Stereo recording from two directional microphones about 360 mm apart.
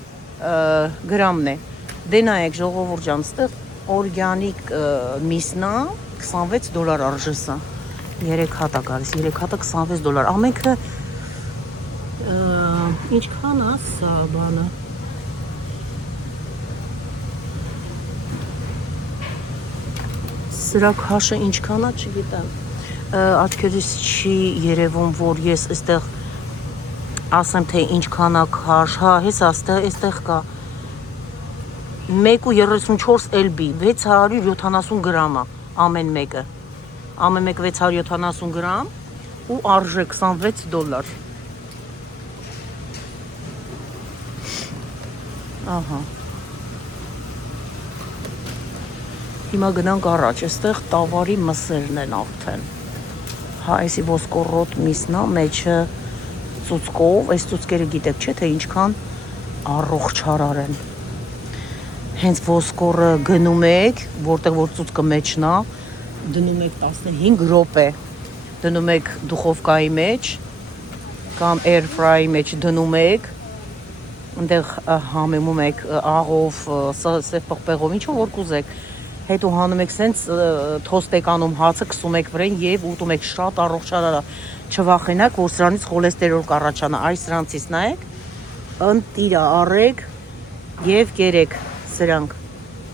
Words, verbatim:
գրամն է։ Դե նայեք ժողովուրդ ջան, ստեղ օրգանիկ միսնա քսանվեց դոլար արժե սա։ երեք հատ է գալիս, երեք հատը քսանվեց դոլար։ Ամենքը ինչքան է սա բանը։ Սրա քաշը ինչքան է, չգիտեմ։ Աչքերից չի երևում, որ ես այստեղ ասեմ, թե ինչքան է քաշ, հա, հեսա այստեղ կա մեկ ու երեսունչորս էլբի, վեց հարյուր յոթանասուն գրամ է ամեն մեկը, ամեն մեկը վեց հարյուր յոթանասուն գրամ ու արժե քսանվեց դոլար։ Ահա։ Հիմա գնանք առաջ, այստեղ տավարի մսերն են արդեն։ Հա, այսի ոսկորոտ միսնա, մեջը ծուցկով, այս ծուցկերը գիտեք չէ, թե ինչքան առողջարար են։ Հենց ոսկորը գնում եք, որտեղ որ ծուցկը մեջն է, դնում եք տասնհինգ րոպե, դնում եք դուխովկայի մեջ կամ air fry-ի մեջ դնում եք, այնտեղ համեմում եք աղով, սև պղպեղով, ինչով որ կուզեք, հետո հանում եք սենց թոստ եք անում հացը, քսում եք վրեն եւ ուտում եք, շատ առողջարար է, չվախենաք, որ սրանից խոլեստերոլ կառաջանա, այս սրանցից նայեք, ընտիր արեք եւ կերեք սրանք։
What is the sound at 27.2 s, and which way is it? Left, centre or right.
Speech, centre.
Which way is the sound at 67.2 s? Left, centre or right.
Centre.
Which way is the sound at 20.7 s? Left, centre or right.
Centre.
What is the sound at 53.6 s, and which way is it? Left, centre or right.
Speech, centre.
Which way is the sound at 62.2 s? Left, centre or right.
Centre.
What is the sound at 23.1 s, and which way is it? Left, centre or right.
Music, centre.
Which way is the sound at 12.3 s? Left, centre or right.
Right.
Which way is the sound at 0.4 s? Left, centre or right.
Centre.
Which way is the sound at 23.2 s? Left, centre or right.
Centre.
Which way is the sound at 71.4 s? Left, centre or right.
Centre.